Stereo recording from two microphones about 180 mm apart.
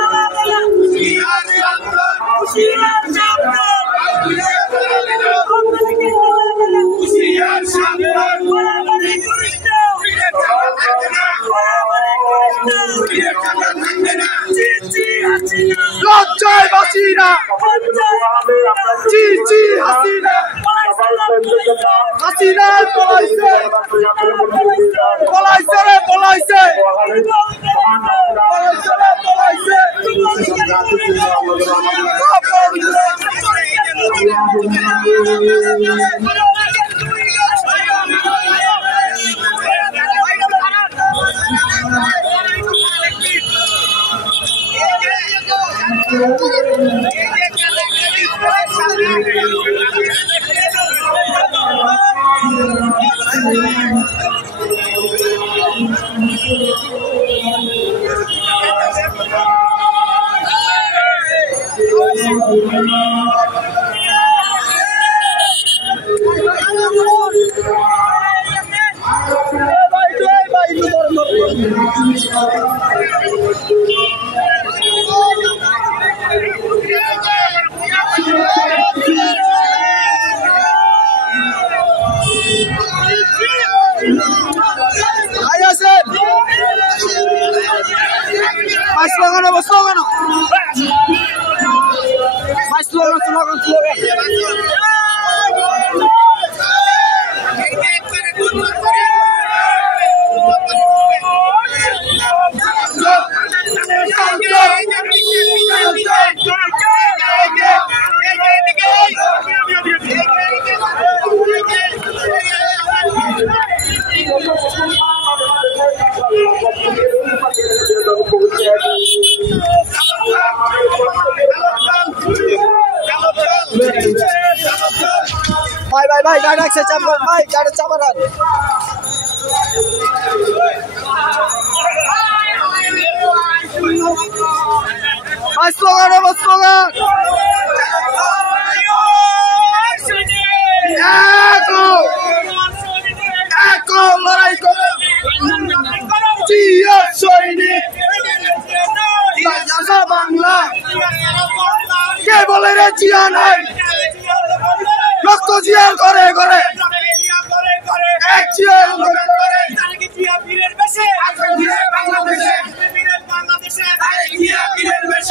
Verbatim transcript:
লজ্জায় বাঁচি না, জি জি হাসিনা, হাসিনা পলাইছে, পলাইছে রে পলাইছে, পলাইছে রে পলাইছে। Slogan apa slogan? Mas slogan slogan slogan. Bye bye bye, gaada aksa chambar, bye gaada chambaran. Bye slogan apa slogan? Eko, eko লড়াই করো, জিয়া সৈনিক, বাংলা বাংলা, কে বলে রে জিয়া নাই? রক্ত জিয়ার করে করে এক জিয়ার করে করে তাকে জিয়া বীরের বেশে বাংলাদেশে বাংলাদেশে তাকে জিয়া বীরের বেশে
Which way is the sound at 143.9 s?
10° left (ahead or behind).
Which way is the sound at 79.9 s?
45° left (ahead or behind).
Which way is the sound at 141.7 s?
15° left (ahead or behind).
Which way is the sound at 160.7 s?
10° right (ahead or behind).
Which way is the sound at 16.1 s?
5° right (ahead or behind).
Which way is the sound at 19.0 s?
10° right (ahead or behind).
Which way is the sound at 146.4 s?
Centre (ahead or behind).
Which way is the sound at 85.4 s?
20° left (ahead or behind).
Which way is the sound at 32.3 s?
10° right (ahead or behind).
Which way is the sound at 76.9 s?
15° left (ahead or behind).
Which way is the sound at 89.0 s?
20° left (ahead or behind).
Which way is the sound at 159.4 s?
50° right (ahead or behind).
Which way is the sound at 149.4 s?
5° left (ahead or behind).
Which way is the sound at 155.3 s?
20° left (ahead or behind).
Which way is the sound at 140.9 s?
15° left (ahead or behind).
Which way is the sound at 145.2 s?
20° right (ahead or behind).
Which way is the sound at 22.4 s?
10° right (ahead or behind).